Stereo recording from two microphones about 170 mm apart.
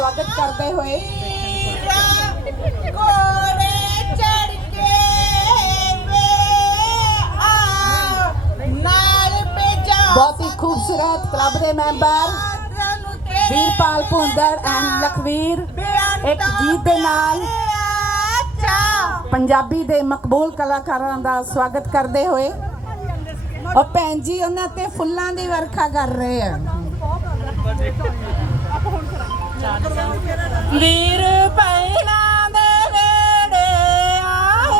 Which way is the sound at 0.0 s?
10° left (ahead or behind).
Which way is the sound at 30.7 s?
30° right (ahead or behind).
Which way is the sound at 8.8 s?
25° left (ahead or behind).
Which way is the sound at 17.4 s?
Centre (ahead or behind).